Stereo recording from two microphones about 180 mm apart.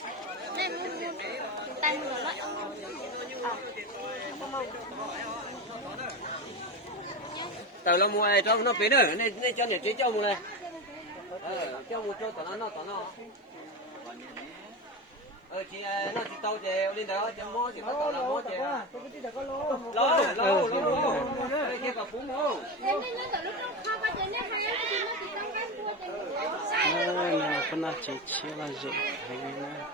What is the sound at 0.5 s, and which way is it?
Chatter, 60° right (ahead or behind).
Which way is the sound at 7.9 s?
50° left (ahead or behind).